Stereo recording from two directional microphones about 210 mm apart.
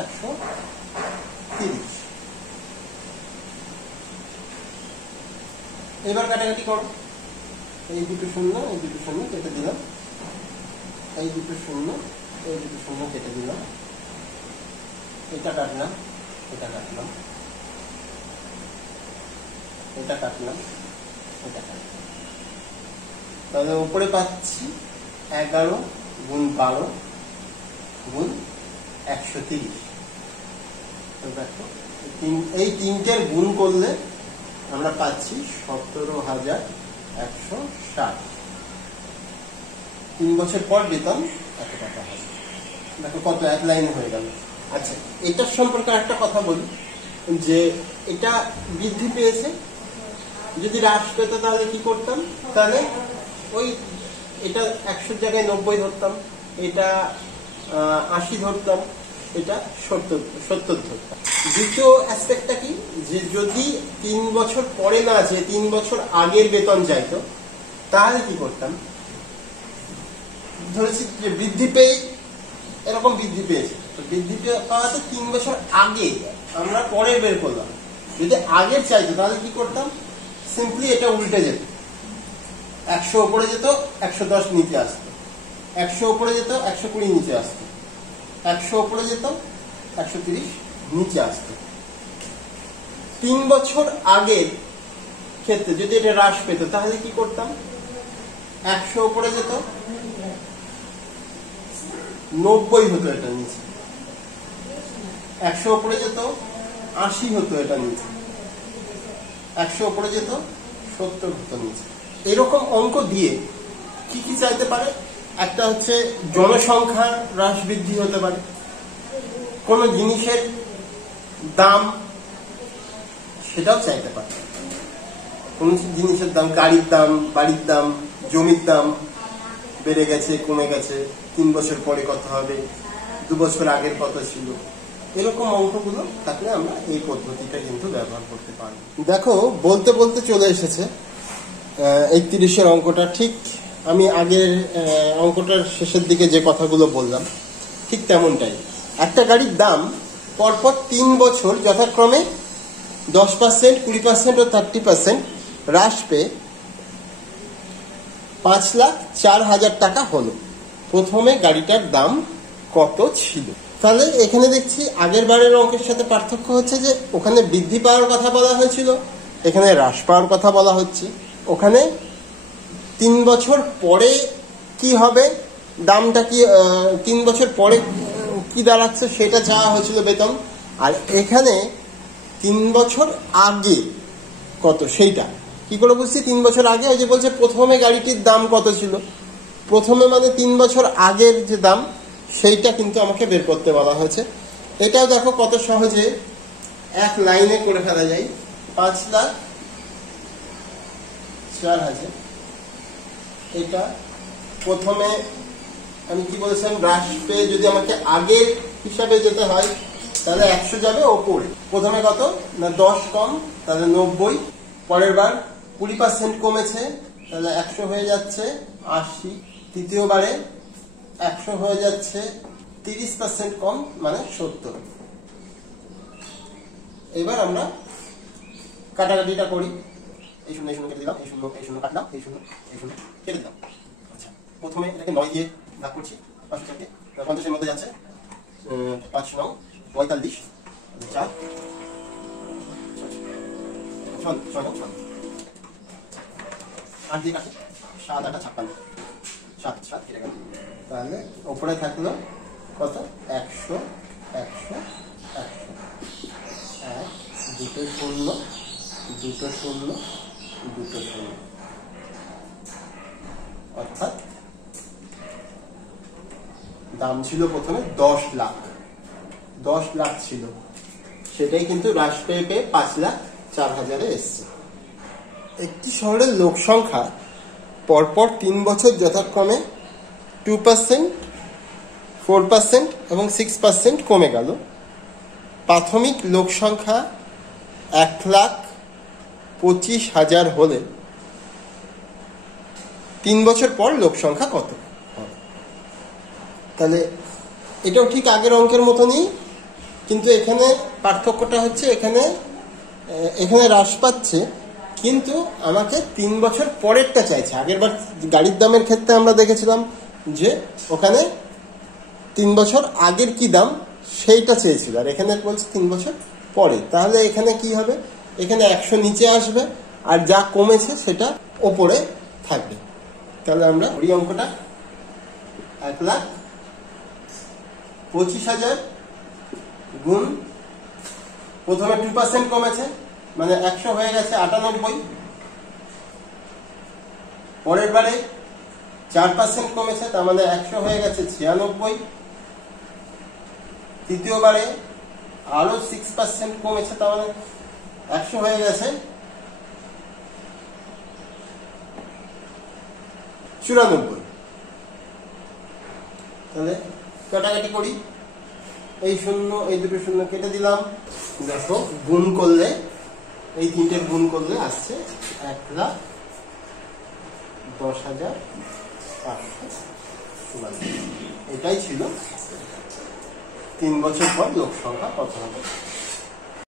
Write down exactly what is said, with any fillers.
একশো তিরিশ। এবার কাটাকাটি করো, এই দুটো শূন্য এই দুটো শূন্য কেটে দিলাম, এই দুটো শূন্য এই দুটো শূন্য কেটে দিলাম, এটা কাটলাম এটা কাটলাম এটা কাটলাম এটা কাটলাম। তাহলে উপরে পাচ্ছি এগারো গুণ বারো গুণ একশো তিরিশ। দেখো এই তিনটের গুণ করলে আমরা পাচ্ছি সতেরো হাজার একশো ষাট। তিন বছর পর বেতন এত টাকা হবে। দেখো কত এক লাইন হয়ে গেল। আচ্ছা, এটার সম্পর্কে একটা কথা বলি যে এটা বৃদ্ধি পেয়েছে, যদি হ্রাস পেত তাহলে কি করতাম, তাহলে ওই এটা একশোর জায়গায় নব্বই ধরতাম, এটা আশি ধরতাম, এটা সত্তর সত্তর ধরতাম। দ্বিতীয় অ্যাসপেক্টটা কি, যে যদি তিন বছর পরে না আছে তিন বছর আগের বেতন চাইতো তাহলে কি করতাম, ধরেছি যে বৃদ্ধি পেয়ে এরকম বৃদ্ধি পেয়েছে, বৃদ্ধি পাওয়াতে তিন বছর আগে আমরা পরে বের করলাম, যদি আগের চাইতো তাহলে কি করতাম, সিম্পলি এটা উল্টে যেত, একশো উপরে যেত একশো দশ নিচে আসতো, একশো উপরে যেত একশো কুড়ি নিচে আসতো, একশো উপরে যেত একশো তিরিশ নিচে আসতো। তিন বছর আগের ক্ষেত্রে যদি এটা হ্রাস পেত তাহলে কি করতাম, একশো উপরে যেত নব্বই হতো এটা নিচে, একশো উপরে যেত আশি হতো এটা নিচে, একশো উপরে যেত সত্তর হতো নিচে। এরকম অঙ্ক দিয়ে কি কি চাইতে পারে, একটা হচ্ছে জনসংখ্যা হ্রাস বৃদ্ধি হতে পারে, কোন জিনিসের দাম সেটাও চাইতে পারে, কোন জিনিসের দাম, গাড়ির দাম, বাড়ির দাম, জমির দাম বেড়ে গেছে কমে গেছে, তিন বছর পরে কত হবে, দু বছর আগের কত ছিল, এরকম অঙ্কগুলো থাকলে আমরা এই পদ্ধতিটা কিন্তু ব্যবহার করতে পারি। দেখো বলতে বলতে চলে এসেছে একত্রিশের অঙ্কটা, ঠিক আমি আগের অঙ্কটার শেষের দিকে যে কথাগুলো বললাম ঠিক তেমনটাই। একটা গাড়ির দাম পরপর তিন বছর যথাক্রমে দশ পার্সেন্ট কুড়ি পার্সেন্ট ও থার্টি পার্সেন্ট হ্রাস পেয়ে পাঁচ লাখ চার হাজার টাকা হলো। প্রথমে গাড়িটার দাম কত ছিল? তাহলে এখানে দেখছি আগের বারের অঙ্কের সাথে পার্থক্য হচ্ছে যে ওখানে বৃদ্ধি পাওয়ার কথা বলা হয়েছিল, এখানে হ্রাস পাওয়ার কথা বলা হচ্ছে। ওখানে তিন বছর পরে কি হবে, দামটা কি তিন বছর পরে কি দাঁড়াচ্ছে সেটা চাওয়া হয়েছিল বেতন, আর এখানে তিন বছর আগে কত সেইটা কি করে বুঝছি। তিন বছর আগে ওই যে বলছে প্রথমে গাড়িটির দাম কত ছিল, প্রথমে মানে তিন বছর আগের যে দাম সেইটা কিন্তু আমাকে বের করতে বলা হয়েছে। এটাও দেখো কত সহজে এক লাইনে করে ফেলা যায়। পাঁচ লাখ চার হাজার, এটা প্রথমে আমি কি বলেছিলাম, রাশিতে যদি আমাকে আগের হিসাবে যেতে হয় তাহলে একশো যাবে ওপরে। প্রথমে কত না দশ কম, তাহলে নব্বই। পরের বার কুড়ি পার্সেন্ট কমেছে, তাহলে একশো হয়ে যাচ্ছে আশি। তৃতীয়বারে একশো হয়ে যাচ্ছে তিরিশ পার্সেন্ট কম, মানে সত্তর। এবার আমরা কাটাকাটিটা করি। এই শূন্য এই শূন্য কেটে দিলাম, এই শূন্য এই শূন্য কাটলাম, এই শূন্য এই শূন্য কেটে দিলাম। আচ্ছা, প্রথমে এটাকে নয় দিয়ে ভাগ করছি, পঞ্চাশের মধ্যে যাচ্ছে পাঁচ নং পঁয়তাল্লিশ, চার ছয় নং ছয়, আট দিয়ে কাটে সাত আটা ছাপ্পান্ন, সাত সাত কেটে গেল। তাহলে ওপরে থাকলো কত একশো একশো একশো, এক দুটো শূন্য দুটো শূন্য দুটো শূন্য, অর্থাৎ দাম ছিল প্রথমে দশ লাখ, দশ লাখ ছিল, সেটাই কিন্তু হ্রাস পেয়ে পেয়ে পাঁচ লাখ চার হাজারে এসছে। একটি শহরের লোক সংখ্যা পরপর তিন বছর যথাক্রমে টু পার্সেন্ট, ফোর পার্সেন্ট এবং সিক্স পার্সেন্ট কমে গেল। প্রাথমিক লোক সংখ্যা এক লাখ পঁচিশ হাজার হলে তিন বছর পর লোক সংখ্যা কত হবে? তাহলে এটাও ঠিক আগের অঙ্কের মতনই, কিন্তু এখানে পার্থক্যটা হচ্ছে এখানে এখানে হ্রাস পাচ্ছে, কিন্তু আমাকে তিন বছর পরেরটা চাইছে। আগের বার গাড়ির দামের ক্ষেত্রে আমরা দেখেছিলাম যে ওখানে তিন বছর আগের কি দাম সেইটা চেয়েছিল, আর এখানে বলছে তিন বছর পরে। তাহলে এখানে কি হবে, এখানে একশো নিচে আসবে আর যা কমেছে সেটা ওপরে থাকবে। তাহলে আমরা ওই অঙ্কটা এক লাখ পঁচিশ হাজার গুণ প্রথমে টু পার্সেন্ট কমেছে মানে একশো হয়ে গেছে আটানব্বই, পরের বারে চার পার্সেন্ট কমেছে তার মানে একশো হয়ে গেছে ছিয়ানব্বই, তৃতীয়বারে আরো সিক্স পার্সেন্ট কমেছে তার মানে একশো হয়ে গেছে চুরানব্বই। তাহলে কাটাকাটি করি, এই শূন্য এই দুটো শূন্য কেটে দিলাম। দেখো গুণ করলে এই তিনটের গুণ করলে আসছে এক লাখ দশ হাজার পাঁচশো চুয়াল্লিশ। এটাই ছিল তিন বছর পর লোক সংখ্যা কত হবে।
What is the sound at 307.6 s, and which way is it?
Speech, 30° right (ahead or behind).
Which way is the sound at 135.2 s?
10° right (ahead or behind).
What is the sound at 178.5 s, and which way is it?
A man's voice, 10° right (ahead or behind).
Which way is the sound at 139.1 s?
20° right (ahead or behind).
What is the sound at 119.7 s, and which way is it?
A man's voice, 10° right (ahead or behind).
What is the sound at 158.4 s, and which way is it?
Speech, 25° right (ahead or behind).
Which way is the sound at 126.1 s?
10° right (ahead or behind).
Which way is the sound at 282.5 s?
Centre (ahead or behind).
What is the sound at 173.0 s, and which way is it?
Speech, 20° right (ahead or behind).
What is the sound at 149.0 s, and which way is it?
Speech, 10° right (ahead or behind).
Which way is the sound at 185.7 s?
15° right (ahead or behind).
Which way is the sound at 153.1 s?
35° right (ahead or behind).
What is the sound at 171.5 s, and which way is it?
A man's voice, 10° right (ahead or behind).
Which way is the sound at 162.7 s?
10° right (ahead or behind).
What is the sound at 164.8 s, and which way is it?
Speech, 30° right (ahead or behind).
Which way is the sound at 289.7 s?
Centre (ahead or behind).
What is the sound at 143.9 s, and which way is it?
Speech, 10° right (ahead or behind).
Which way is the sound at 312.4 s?
20° right (ahead or behind).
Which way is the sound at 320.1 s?
10° right (ahead or behind).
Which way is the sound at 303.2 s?
30° right (ahead or behind).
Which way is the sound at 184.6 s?
30° right (ahead or behind).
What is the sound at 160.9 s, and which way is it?
Speech, 30° right (ahead or behind).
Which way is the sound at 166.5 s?
15° right (ahead or behind).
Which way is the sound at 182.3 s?
40° right (ahead or behind).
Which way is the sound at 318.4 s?
30° right (ahead or behind).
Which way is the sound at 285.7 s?
Centre (ahead or behind).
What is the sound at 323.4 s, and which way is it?
Speech, 45° right (ahead or behind).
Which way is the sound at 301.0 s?
Centre (ahead or behind).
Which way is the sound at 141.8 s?
10° right (ahead or behind).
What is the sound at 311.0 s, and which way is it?
Speech, 20° right (ahead or behind).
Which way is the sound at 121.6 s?
10° right (ahead or behind).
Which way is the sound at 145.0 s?
30° right (ahead or behind).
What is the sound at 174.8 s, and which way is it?
A man's voice, 10° right (ahead or behind).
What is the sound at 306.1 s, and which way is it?
Speech, 10° right (ahead or behind).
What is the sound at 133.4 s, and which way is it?
A man's voice, 10° right (ahead or behind).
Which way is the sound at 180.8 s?
10° right (ahead or behind).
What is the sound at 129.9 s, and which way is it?
A man's voice, 10° right (ahead or behind).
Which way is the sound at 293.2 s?
Centre (ahead or behind).